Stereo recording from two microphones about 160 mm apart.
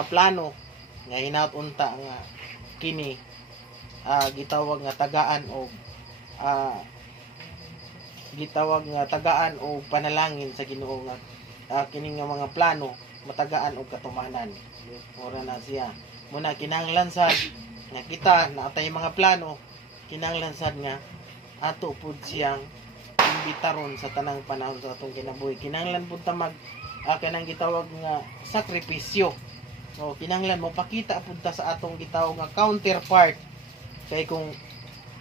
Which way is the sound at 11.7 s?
45° left (ahead or behind).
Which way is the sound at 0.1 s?
45° left (ahead or behind).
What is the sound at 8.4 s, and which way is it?
Speech, 40° left (ahead or behind).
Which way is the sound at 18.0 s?
45° left (ahead or behind).